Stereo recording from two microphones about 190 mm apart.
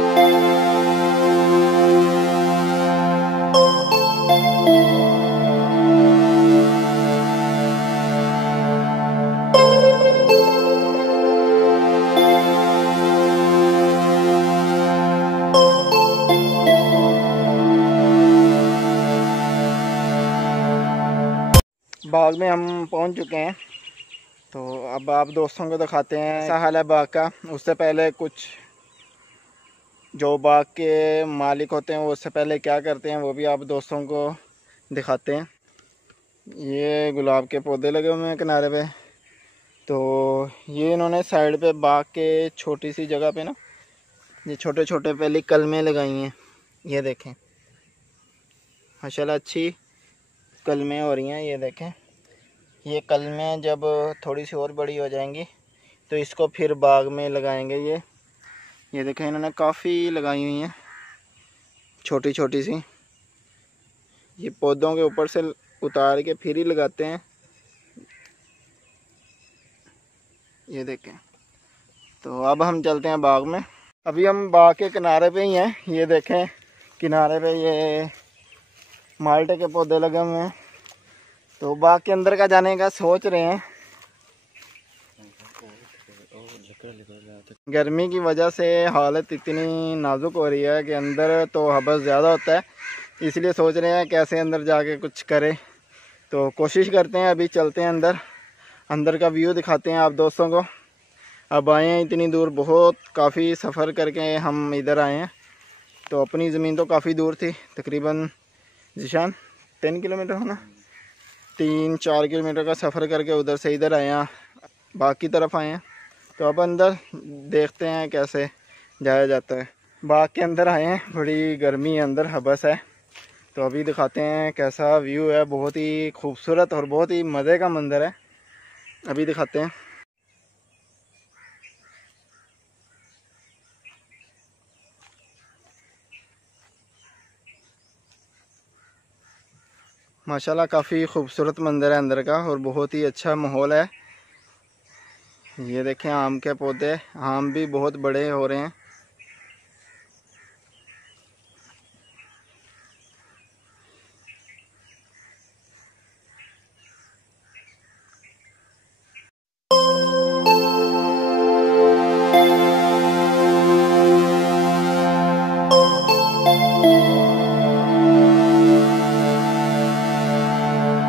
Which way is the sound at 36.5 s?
5° left (ahead or behind).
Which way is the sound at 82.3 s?
Centre (ahead or behind).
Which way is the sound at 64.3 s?
5° left (ahead or behind).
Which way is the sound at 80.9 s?
25° right (ahead or behind).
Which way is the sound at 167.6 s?
Centre (ahead or behind).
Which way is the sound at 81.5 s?
15° right (ahead or behind).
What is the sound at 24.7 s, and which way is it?
Speech, 5° left (ahead or behind).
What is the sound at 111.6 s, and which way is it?
A man's voice, centre (ahead or behind).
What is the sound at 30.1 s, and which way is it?
Speech, 5° left (ahead or behind).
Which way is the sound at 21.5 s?
Centre (ahead or behind).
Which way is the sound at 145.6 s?
Centre (ahead or behind).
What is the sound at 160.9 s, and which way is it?
Music, centre (ahead or behind).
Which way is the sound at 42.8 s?
5° left (ahead or behind).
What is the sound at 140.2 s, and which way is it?
Speech, centre (ahead or behind).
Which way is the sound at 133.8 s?
60° left (ahead or behind).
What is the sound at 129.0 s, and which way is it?
Speech, 5° left (ahead or behind).